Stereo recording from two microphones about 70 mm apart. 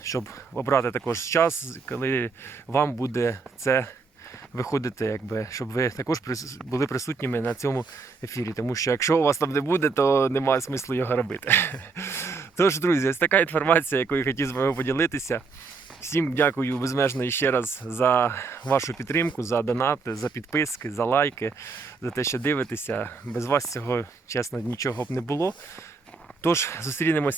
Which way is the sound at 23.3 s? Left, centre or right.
Left.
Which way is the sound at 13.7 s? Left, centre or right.
Left.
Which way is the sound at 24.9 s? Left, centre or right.
Left.